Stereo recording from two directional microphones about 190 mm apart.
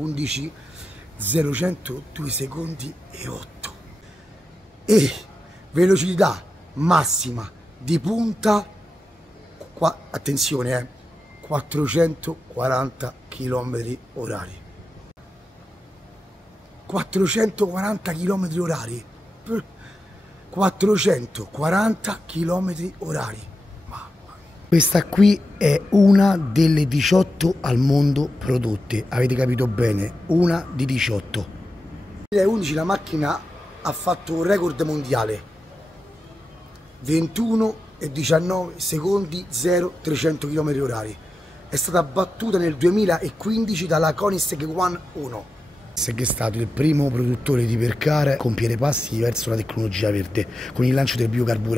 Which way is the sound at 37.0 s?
Centre (ahead or behind).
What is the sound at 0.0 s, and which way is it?
A man's voice, 5° right (ahead or behind).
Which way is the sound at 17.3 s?
5° right (ahead or behind).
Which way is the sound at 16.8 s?
5° right (ahead or behind).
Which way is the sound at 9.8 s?
Centre (ahead or behind).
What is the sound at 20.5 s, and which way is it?
Speech, 5° right (ahead or behind).